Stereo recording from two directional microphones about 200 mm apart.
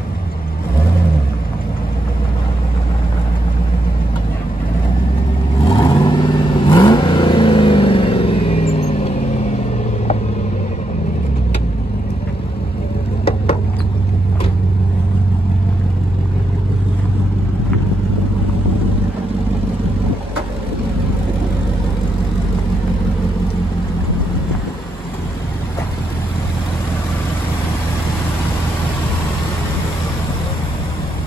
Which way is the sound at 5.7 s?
25° left (ahead or behind).